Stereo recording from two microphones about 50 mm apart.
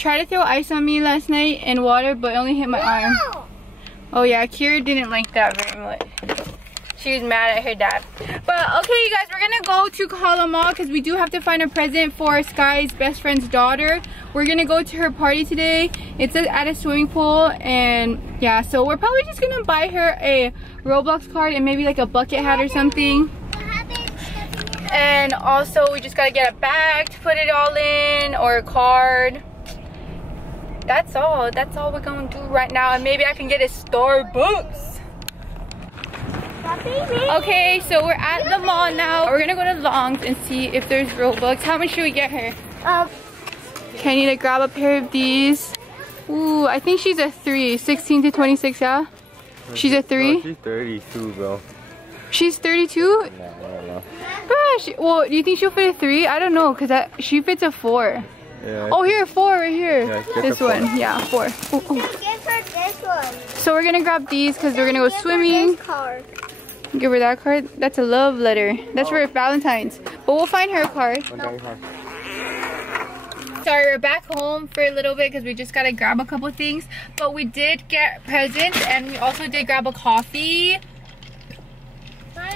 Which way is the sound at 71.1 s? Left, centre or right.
Right.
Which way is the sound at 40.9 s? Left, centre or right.
Centre.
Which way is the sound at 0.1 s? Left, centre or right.
Left.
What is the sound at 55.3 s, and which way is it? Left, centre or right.
Speech, left.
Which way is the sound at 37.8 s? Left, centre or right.
Centre.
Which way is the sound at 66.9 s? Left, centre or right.
Centre.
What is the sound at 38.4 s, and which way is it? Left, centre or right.
Speech, left.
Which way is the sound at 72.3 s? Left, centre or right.
Left.